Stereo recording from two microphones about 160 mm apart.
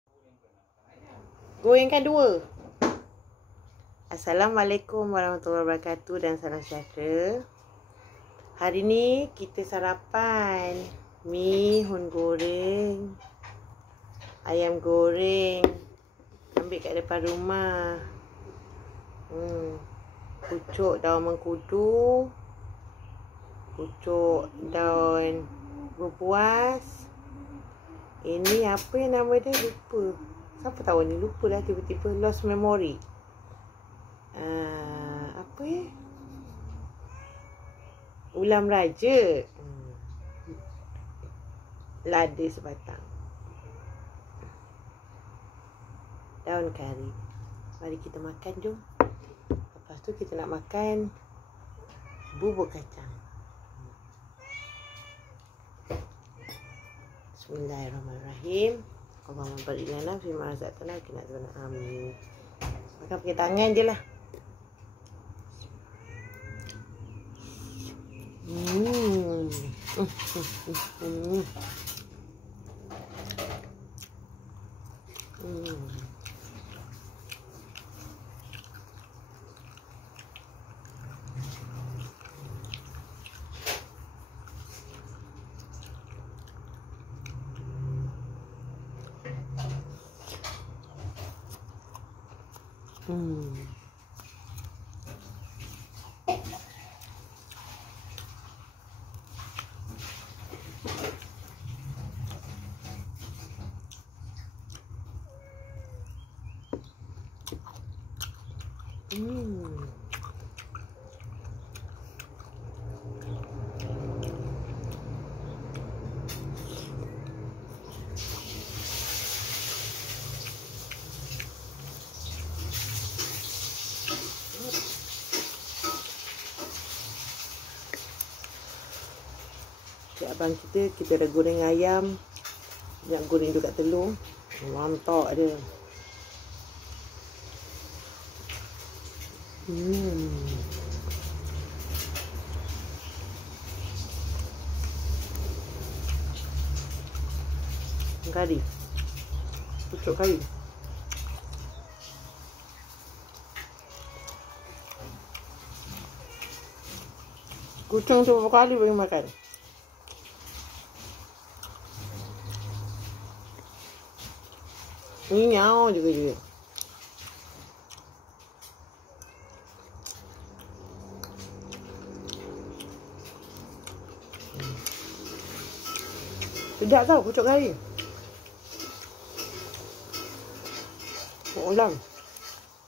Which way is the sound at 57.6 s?
15° right (ahead or behind).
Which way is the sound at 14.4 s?
20° right (ahead or behind).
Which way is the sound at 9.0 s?
10° right (ahead or behind).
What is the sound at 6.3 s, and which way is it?
Speech, 25° right (ahead or behind).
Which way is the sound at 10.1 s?
35° left (ahead or behind).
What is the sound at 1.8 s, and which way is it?
Speech, 55° right (ahead or behind).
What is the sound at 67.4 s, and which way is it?
Vehicle, 15° right (ahead or behind).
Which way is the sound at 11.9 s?
25° right (ahead or behind).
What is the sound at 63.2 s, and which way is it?
Speech, 20° right (ahead or behind).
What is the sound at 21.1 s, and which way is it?
Speech, 20° right (ahead or behind).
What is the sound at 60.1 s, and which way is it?
Speech, 15° right (ahead or behind).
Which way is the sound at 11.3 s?
10° right (ahead or behind).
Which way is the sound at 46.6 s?
20° right (ahead or behind).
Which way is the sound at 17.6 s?
20° right (ahead or behind).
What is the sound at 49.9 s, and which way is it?
Speech, 20° right (ahead or behind).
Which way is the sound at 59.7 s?
25° right (ahead or behind).